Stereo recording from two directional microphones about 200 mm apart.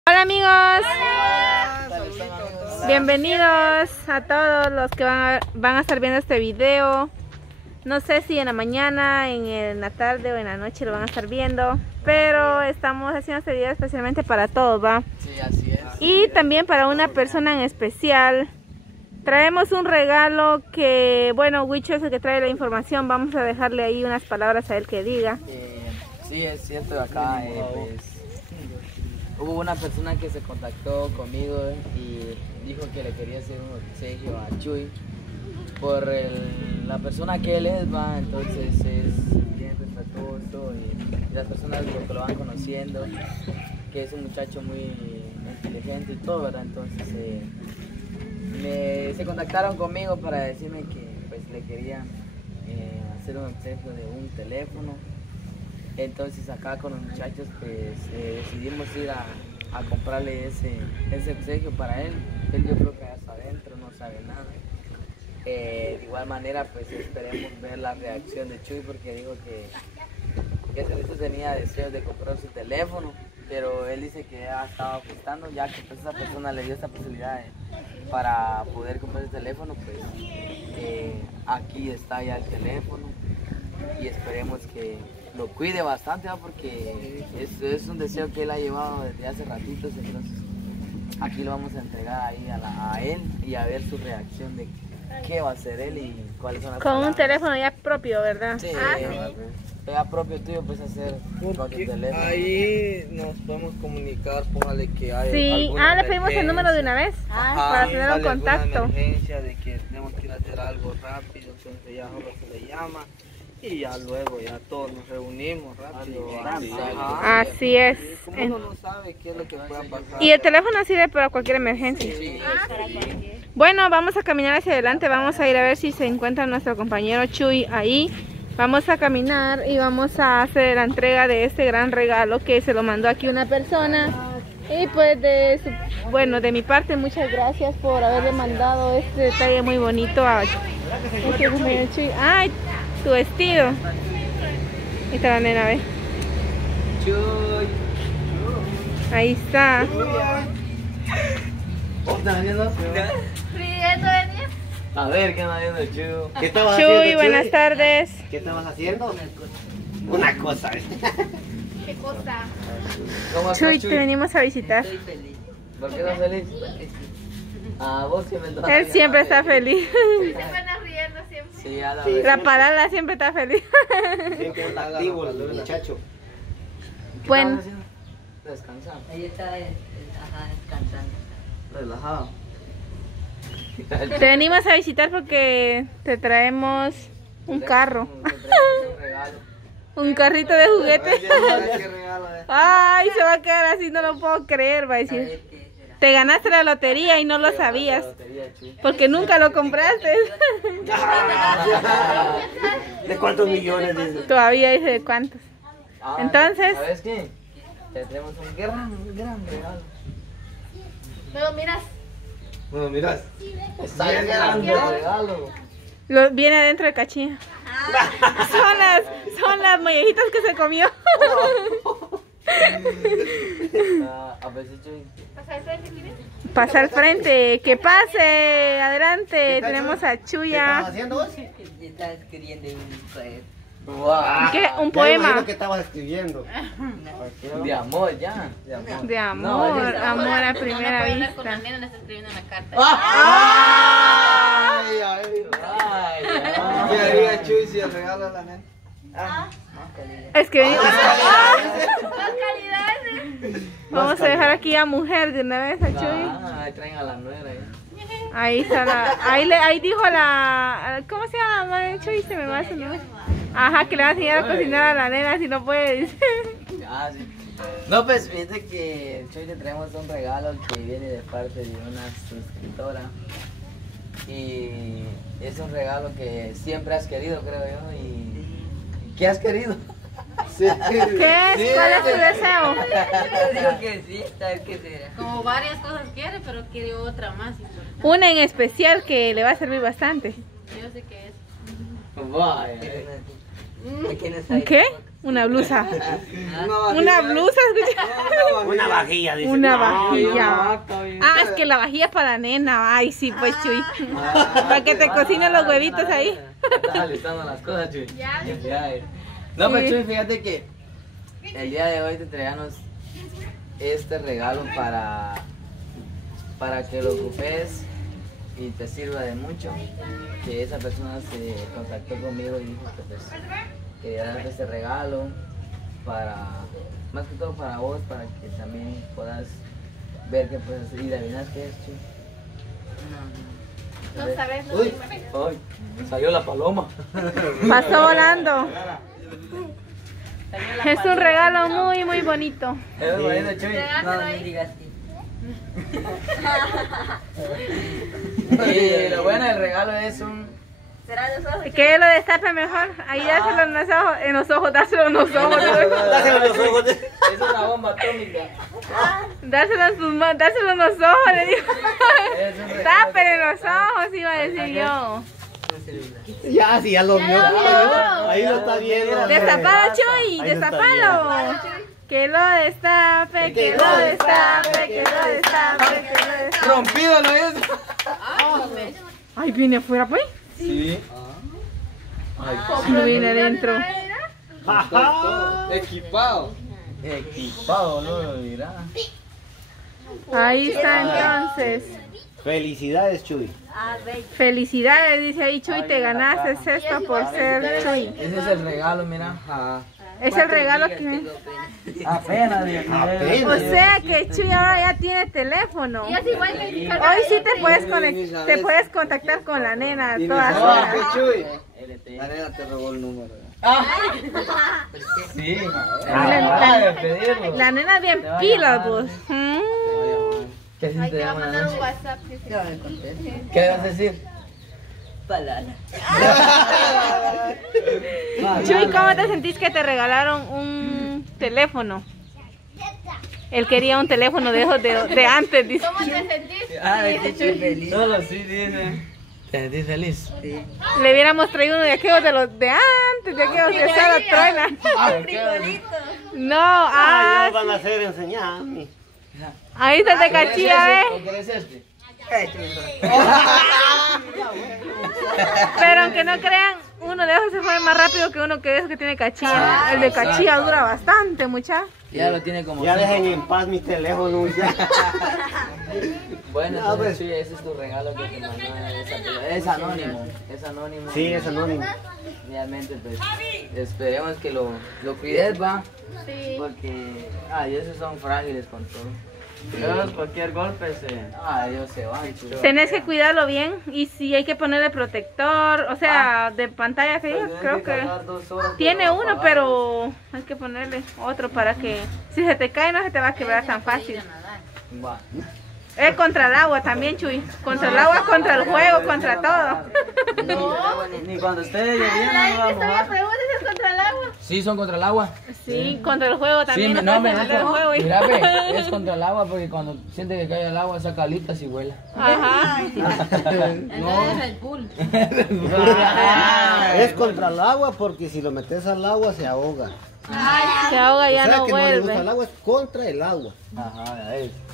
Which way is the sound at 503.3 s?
15° left (ahead or behind).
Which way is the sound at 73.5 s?
10° right (ahead or behind).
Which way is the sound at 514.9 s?
40° right (ahead or behind).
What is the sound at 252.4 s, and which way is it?
Chatter, 5° right (ahead or behind).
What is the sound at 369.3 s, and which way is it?
Speech, 25° right (ahead or behind).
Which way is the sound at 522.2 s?
50° left (ahead or behind).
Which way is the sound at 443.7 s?
25° left (ahead or behind).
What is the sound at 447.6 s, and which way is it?
A man's voice, 25° left (ahead or behind).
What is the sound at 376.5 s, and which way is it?
Speech, 30° right (ahead or behind).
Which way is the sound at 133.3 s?
20° right (ahead or behind).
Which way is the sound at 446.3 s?
Centre (ahead or behind).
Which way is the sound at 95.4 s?
15° right (ahead or behind).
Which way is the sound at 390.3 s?
20° right (ahead or behind).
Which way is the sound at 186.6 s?
5° right (ahead or behind).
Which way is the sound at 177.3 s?
20° right (ahead or behind).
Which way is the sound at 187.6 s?
15° right (ahead or behind).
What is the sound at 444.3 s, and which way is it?
A woman's voice, 15° left (ahead or behind).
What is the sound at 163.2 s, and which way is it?
Speech, 20° right (ahead or behind).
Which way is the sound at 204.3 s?
20° right (ahead or behind).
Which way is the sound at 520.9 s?
25° right (ahead or behind).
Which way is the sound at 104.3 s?
30° left (ahead or behind).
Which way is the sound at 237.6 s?
10° right (ahead or behind).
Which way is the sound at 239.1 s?
5° left (ahead or behind).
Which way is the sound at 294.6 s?
30° right (ahead or behind).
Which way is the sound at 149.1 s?
5° right (ahead or behind).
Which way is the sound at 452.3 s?
5° right (ahead or behind).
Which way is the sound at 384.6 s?
35° left (ahead or behind).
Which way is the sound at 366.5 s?
45° left (ahead or behind).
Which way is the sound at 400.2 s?
20° right (ahead or behind).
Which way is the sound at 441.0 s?
5° left (ahead or behind).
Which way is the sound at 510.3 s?
35° right (ahead or behind).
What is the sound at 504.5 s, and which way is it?
Speech, 20° right (ahead or behind).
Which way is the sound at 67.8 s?
15° right (ahead or behind).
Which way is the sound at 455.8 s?
5° right (ahead or behind).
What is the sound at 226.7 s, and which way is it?
A woman's voice, 20° right (ahead or behind).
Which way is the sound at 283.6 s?
5° left (ahead or behind).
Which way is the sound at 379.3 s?
20° right (ahead or behind).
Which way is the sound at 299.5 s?
20° right (ahead or behind).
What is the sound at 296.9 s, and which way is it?
A woman's voice, 30° right (ahead or behind).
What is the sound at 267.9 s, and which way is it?
Speech, 20° right (ahead or behind).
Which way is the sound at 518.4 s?
40° left (ahead or behind).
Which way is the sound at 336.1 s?
15° right (ahead or behind).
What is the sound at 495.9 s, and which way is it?
A woman's voice, centre (ahead or behind).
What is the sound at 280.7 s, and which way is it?
A woman's voice, 15° right (ahead or behind).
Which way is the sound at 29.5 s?
10° right (ahead or behind).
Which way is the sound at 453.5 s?
15° right (ahead or behind).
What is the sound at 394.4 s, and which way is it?
A woman's voice, 20° right (ahead or behind).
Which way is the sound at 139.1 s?
10° right (ahead or behind).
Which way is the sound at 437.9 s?
30° right (ahead or behind).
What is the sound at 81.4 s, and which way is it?
Speech, 10° right (ahead or behind).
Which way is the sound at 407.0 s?
15° right (ahead or behind).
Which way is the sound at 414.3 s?
15° right (ahead or behind).